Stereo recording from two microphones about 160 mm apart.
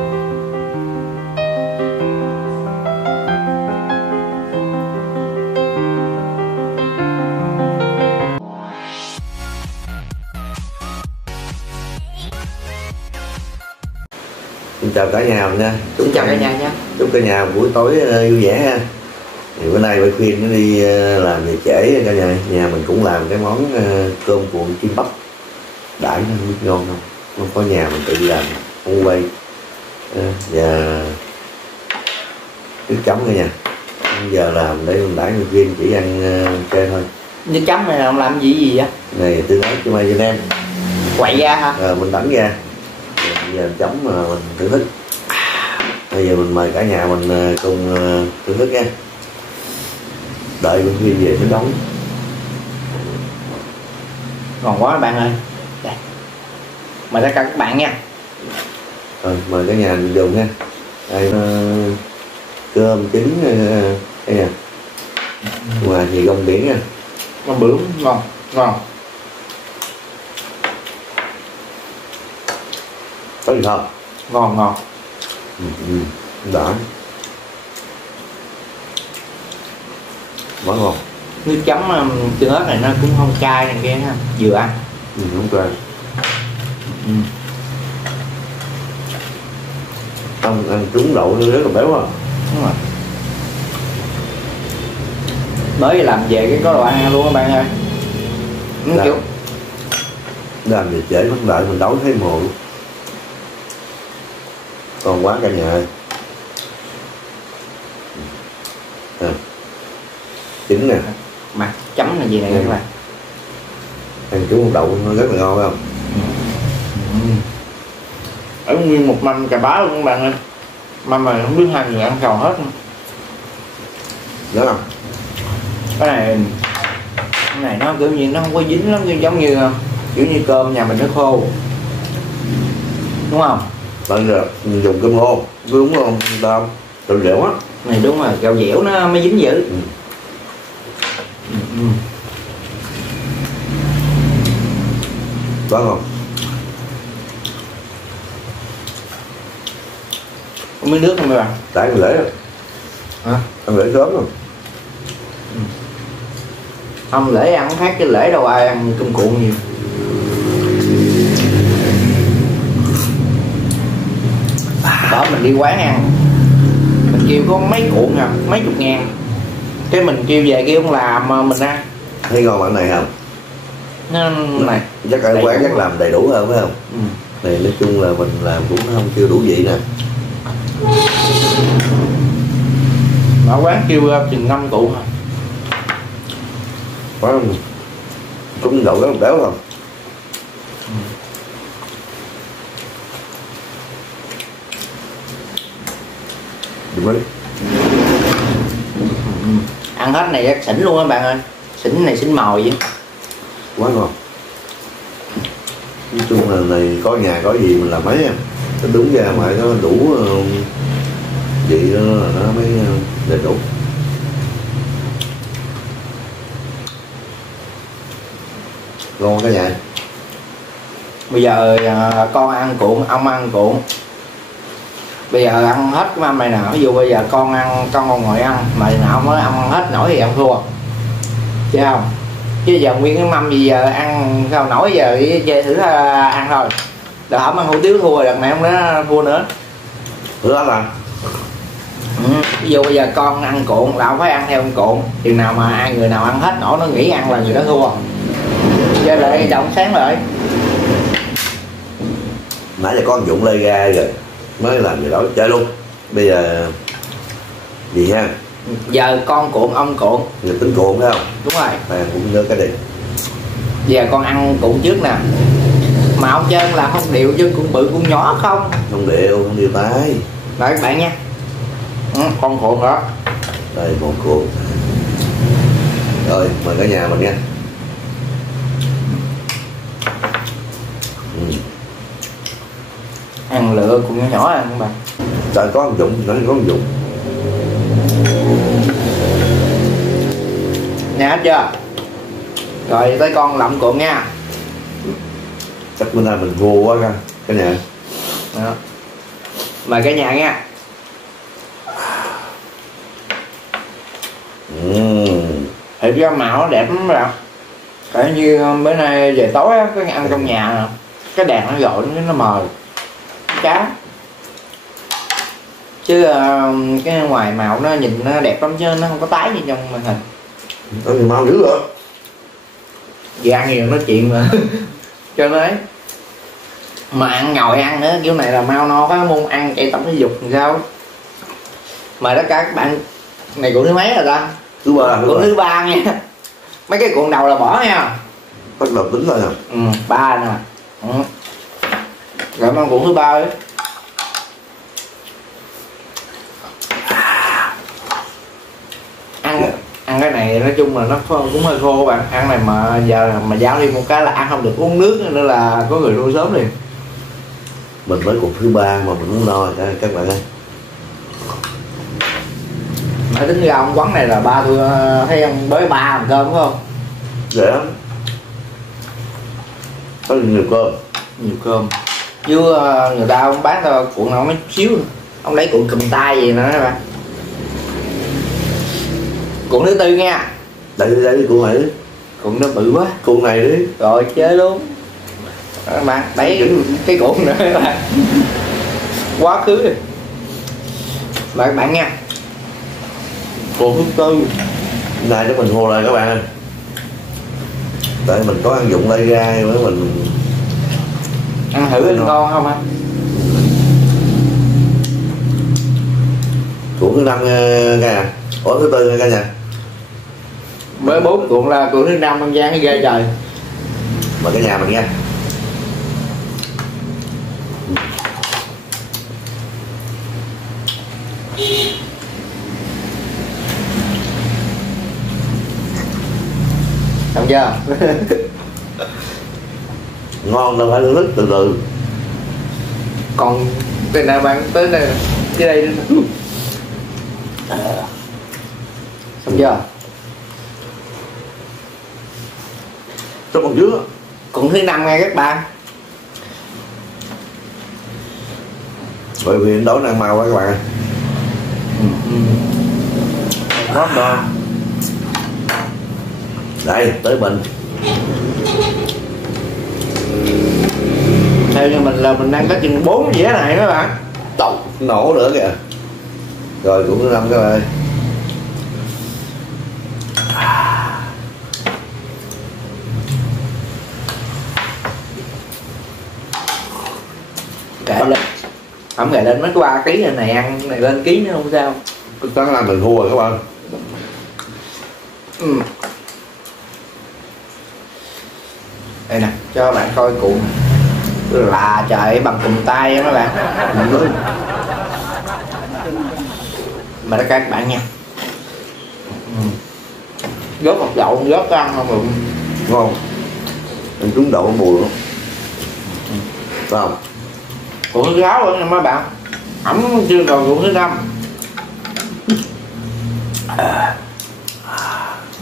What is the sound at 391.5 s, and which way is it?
Speech, 5° right (ahead or behind).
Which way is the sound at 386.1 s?
Centre (ahead or behind).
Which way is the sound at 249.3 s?
10° right (ahead or behind).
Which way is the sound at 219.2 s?
15° left (ahead or behind).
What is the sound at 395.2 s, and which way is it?
Speech, 15° left (ahead or behind).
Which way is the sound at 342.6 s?
5° right (ahead or behind).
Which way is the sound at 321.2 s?
20° left (ahead or behind).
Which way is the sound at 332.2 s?
5° right (ahead or behind).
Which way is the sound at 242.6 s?
5° right (ahead or behind).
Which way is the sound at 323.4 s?
15° right (ahead or behind).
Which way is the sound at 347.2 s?
20° left (ahead or behind).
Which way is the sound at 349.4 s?
10° right (ahead or behind).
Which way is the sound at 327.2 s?
10° right (ahead or behind).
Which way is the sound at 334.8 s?
20° left (ahead or behind).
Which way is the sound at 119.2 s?
10° right (ahead or behind).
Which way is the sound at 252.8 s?
15° left (ahead or behind).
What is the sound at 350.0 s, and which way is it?
Speech, 5° right (ahead or behind).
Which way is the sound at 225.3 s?
5° right (ahead or behind).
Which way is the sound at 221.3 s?
5° right (ahead or behind).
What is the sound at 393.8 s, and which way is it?
Speech, 5° right (ahead or behind).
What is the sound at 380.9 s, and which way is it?
Speech, 15° left (ahead or behind).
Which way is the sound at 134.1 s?
20° left (ahead or behind).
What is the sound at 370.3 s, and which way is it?
Speech, 15° left (ahead or behind).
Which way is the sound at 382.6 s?
Centre (ahead or behind).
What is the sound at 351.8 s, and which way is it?
Speech, 5° right (ahead or behind).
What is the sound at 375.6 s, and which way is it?
Speech, 5° right (ahead or behind).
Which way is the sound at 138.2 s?
5° right (ahead or behind).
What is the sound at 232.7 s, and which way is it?
Speech, 10° right (ahead or behind).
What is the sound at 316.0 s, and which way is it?
Speech, 5° right (ahead or behind).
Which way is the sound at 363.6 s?
5° right (ahead or behind).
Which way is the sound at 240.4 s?
25° left (ahead or behind).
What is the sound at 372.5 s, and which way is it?
Speech, 5° right (ahead or behind).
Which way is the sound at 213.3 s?
15° left (ahead or behind).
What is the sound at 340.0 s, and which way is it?
Speech, 5° right (ahead or behind).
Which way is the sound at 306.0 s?
5° right (ahead or behind).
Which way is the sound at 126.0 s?
5° right (ahead or behind).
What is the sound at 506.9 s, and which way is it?
Speech, 15° left (ahead or behind).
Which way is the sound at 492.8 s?
5° right (ahead or behind).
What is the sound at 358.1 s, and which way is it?
Speech, 15° left (ahead or behind).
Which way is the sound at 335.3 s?
5° right (ahead or behind).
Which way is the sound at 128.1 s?
10° right (ahead or behind).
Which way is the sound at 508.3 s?
10° right (ahead or behind).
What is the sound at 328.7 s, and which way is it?
Speech, 5° right (ahead or behind).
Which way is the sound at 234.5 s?
10° right (ahead or behind).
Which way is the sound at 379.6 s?
Centre (ahead or behind).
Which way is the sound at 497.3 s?
5° right (ahead or behind).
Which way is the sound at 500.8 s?
10° right (ahead or behind).